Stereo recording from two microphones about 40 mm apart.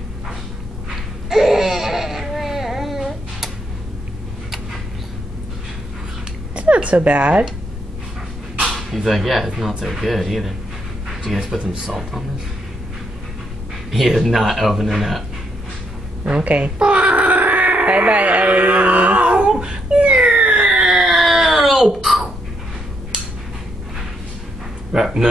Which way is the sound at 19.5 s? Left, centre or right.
Right.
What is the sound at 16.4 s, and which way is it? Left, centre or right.
Speech, right.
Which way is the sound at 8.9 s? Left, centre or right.
Centre.